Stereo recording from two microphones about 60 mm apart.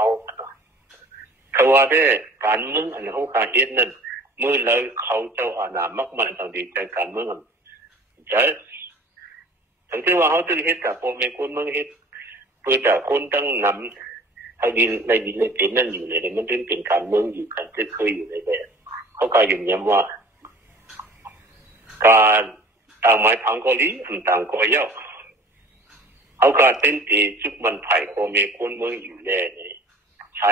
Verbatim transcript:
เขาว่าได้การเมืองอันของการเรียนนั้นเมื่อเลยเขาเจ้าอาณามักมันต้องดีใจการเมืองจะถึงที่ว่าเขาจะเฮ็ดแต่พอไม่คนเมืองเฮ็ดเพื่อแต่คนตั้งนำให้ดินในดินในเป็นนั่นอยู่ในนี้มันเป็นเป็นการเมืองอยู่กันจะเคยอยู่ในแบบเขากล่าวยืนยันว่าการต่างหมายทางเกาหลีต่างก็เยอะเขาการเป็นตีจุกมันไผ่พอไม่คนเมืองอยู่แน่เนี่ย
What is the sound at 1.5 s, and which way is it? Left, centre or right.
A man's voice, right.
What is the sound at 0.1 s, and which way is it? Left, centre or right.
Tick-tock, right.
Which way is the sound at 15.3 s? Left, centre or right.
Right.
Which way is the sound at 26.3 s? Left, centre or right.
Right.